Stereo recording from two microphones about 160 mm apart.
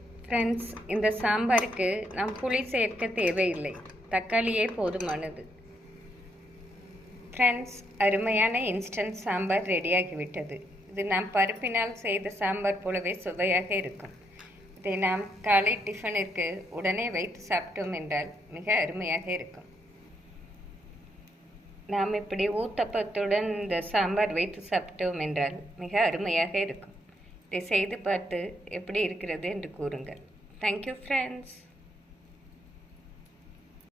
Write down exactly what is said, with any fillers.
Friends, இந்த சாம்பாருக்கு நாம் புளி சேர்க்க தேவையில்லை, தக்காளியே போதுமானது. ஃப்ரெண்ட்ஸ், அருமையான இன்ஸ்டன்ட் சாம்பார் ரெடியாகிவிட்டது. இது நாம் பருப்பினால் செய்த சாம்பார் போலவே சுவையாக இருக்கும். இதை நாம் காலை டிஃபனிற்கு உடனே வைத்து சாப்பிட்டோம் என்றால் மிக அருமையாக இருக்கும். நாம் இப்படி ஊத்தப்பத்துடன் இந்த சாம்பார் வைத்து சாப்பிட்டோம் என்றால் மிக அருமையாக இருக்கும். இதை செய்து பார்த்து எப்படி இருக்கிறது என்று கூறுங்கள். Thank you friends.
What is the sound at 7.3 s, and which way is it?
A woman's voice, 10° right (ahead or behind).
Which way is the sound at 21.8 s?
Centre (ahead or behind).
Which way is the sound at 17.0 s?
15° right (ahead or behind).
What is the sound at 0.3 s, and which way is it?
A woman's voice, 10° right (ahead or behind).